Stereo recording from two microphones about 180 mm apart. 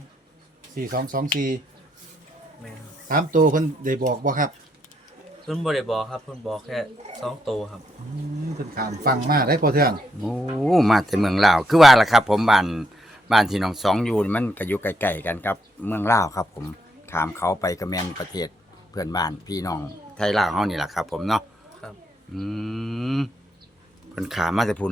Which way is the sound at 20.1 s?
Centre (ahead or behind).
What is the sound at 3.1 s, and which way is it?
Speech, 50° right (ahead or behind).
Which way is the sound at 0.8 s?
55° right (ahead or behind).